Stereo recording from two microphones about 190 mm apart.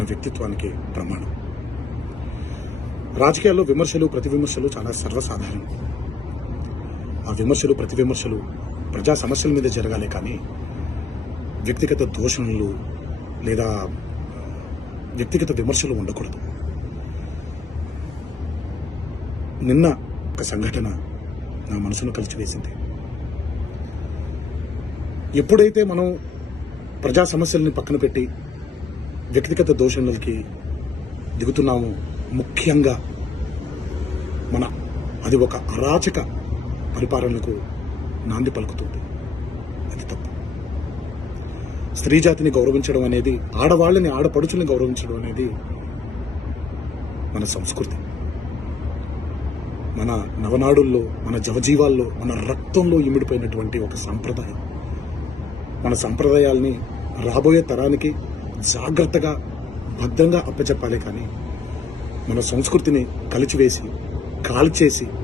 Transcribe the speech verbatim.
వ్యక్తిత్వానికి ప్రమాణం. రాజకీయాల్లో విమర్శలు ప్రతి విమర్శలు చాలా సర్వసాధారణం. ఆ విమర్శలు ప్రతి విమర్శలు ప్రజా సమస్యల మీద జరగాలి, కానీ వ్యక్తిగత దోషణలు లేదా వ్యక్తిగత విమర్శలు ఉండకూడదు. నిన్న ఒక సంఘటన నా మనసును కలిచివేసింది. ఎప్పుడైతే మనం ప్రజా సమస్యల్ని పక్కన పెట్టి వ్యక్తిగత దోషణలకి దిగుతున్నాము, ముఖ్యంగా మన అది ఒక అరాచక పరిపాలనకు నాంది పలుకుతుంది. అది తప్పు. స్త్రీ జాతిని గౌరవించడం అనేది, ఆడవాళ్ళని ఆడపడుచుల్ని గౌరవించడం అనేది మన సంస్కృతి. మన నవనాడుల్లో, మన జవజీవాల్లో, మన రక్తంలో ఇమిడిపోయినటువంటి ఒక సంప్రదాయం. మన సంప్రదాయాల్ని రాబోయే తరానికి జాగ్రత్తగా భద్రంగా అప్పచెప్పాలి, కానీ మన సంస్కృతిని కలిచివేసి కాల్చేసి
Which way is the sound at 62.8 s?
40° left (ahead or behind).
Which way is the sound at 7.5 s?
40° left (ahead or behind).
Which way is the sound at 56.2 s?
40° left (ahead or behind).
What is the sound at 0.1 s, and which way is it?
Speech, 40° left (ahead or behind).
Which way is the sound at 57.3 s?
15° right (ahead or behind).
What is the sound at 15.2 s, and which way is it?
Speech, 40° left (ahead or behind).